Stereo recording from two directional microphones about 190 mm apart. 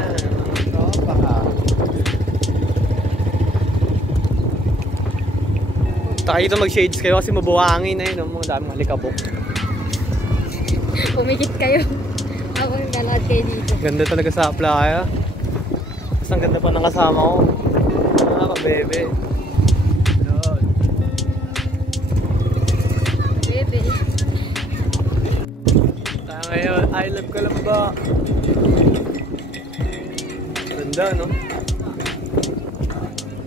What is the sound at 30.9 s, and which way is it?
Music, 5° right (ahead or behind).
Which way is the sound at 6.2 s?
Centre (ahead or behind).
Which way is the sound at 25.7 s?
Centre (ahead or behind).